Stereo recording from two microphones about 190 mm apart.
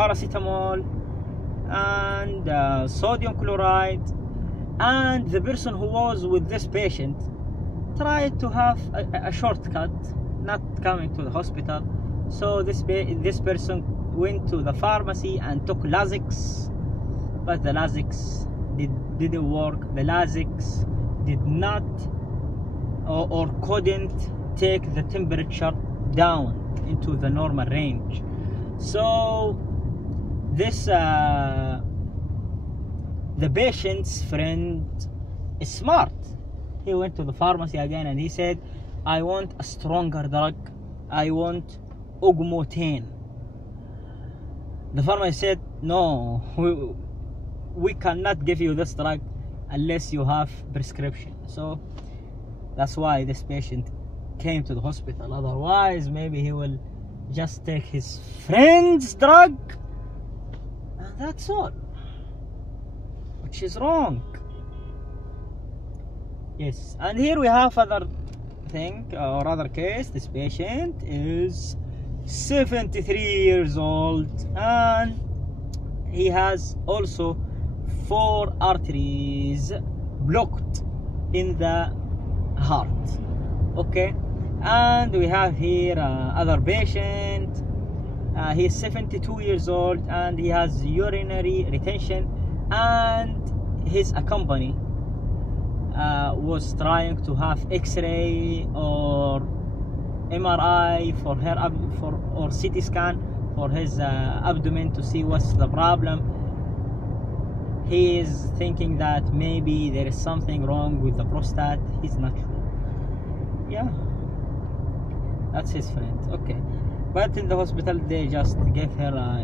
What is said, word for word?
paracetamol and uh, sodium chloride, and the person who was with this patient tried to have a, a shortcut, not coming to the hospital. So this this person went to the pharmacy and took Lasix, but the Lasix did, didn't work. The Lasix did not or, or couldn't take the temperature down into the normal range. So this uh, the patient's friend is smart. He went to the pharmacy again and he said, I want a stronger drug. I want Augmentin. The pharmacy said, no, we, we cannot give you this drug unless you have prescription. So that's why this patient came to the hospital. Otherwise, maybe he will just take his friend's drug and that's all, which is wrong. Yes, and here we have other thing or other case. This patient is seventy-three years old and he has also four arteries blocked in the heart. Okay, and we have here uh, other patient. Uh, he is seventy-two years old and he has urinary retention, and his accompany uh, was trying to have X-ray or M R I for her ab for or C T scan for his uh, abdomen to see what's the problem. He is thinking that maybe there is something wrong with the prostate. He's not sure. Yeah, that's his friend. Okay, but in the hospital they just gave her uh,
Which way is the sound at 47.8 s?
10° right (ahead or behind).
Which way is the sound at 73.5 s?
15° right (ahead or behind).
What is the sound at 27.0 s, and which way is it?
A man's voice, 10° right (ahead or behind).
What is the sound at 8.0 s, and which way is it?
Speech, 10° right (ahead or behind).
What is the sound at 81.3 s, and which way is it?
A woman's voice, 10° right (ahead or behind).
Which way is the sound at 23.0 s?
10° right (ahead or behind).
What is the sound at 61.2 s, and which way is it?
Speech, 15° right (ahead or behind).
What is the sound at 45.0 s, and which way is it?
A man's voice, 10° right (ahead or behind).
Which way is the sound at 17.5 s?
10° right (ahead or behind).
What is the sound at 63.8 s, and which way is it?
Speech, 20° right (ahead or behind).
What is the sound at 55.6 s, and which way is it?
Speech, 55° right (ahead or behind).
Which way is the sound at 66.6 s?
10° right (ahead or behind).